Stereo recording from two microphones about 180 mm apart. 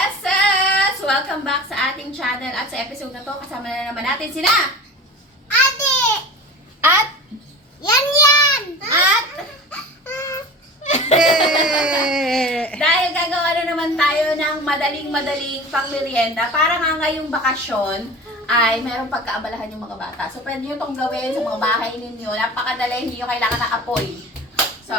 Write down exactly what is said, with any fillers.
Yes! Welcome back sa ating channel. At sa episode na to, kasama na naman natin sina Ate! At Yan Yan! At dahil gagawa na naman tayo ng madaling-madaling pangmerienda para nga ngayong bakasyon ay mayroong pagkaabalahan yung mga bata. So pwede nyo itong gawin sa mga bahay ninyo. Napakadali, hindi nyo kailangan ng apoy. So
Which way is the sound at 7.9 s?
20° left (ahead or behind).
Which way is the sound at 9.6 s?
15° left (ahead or behind).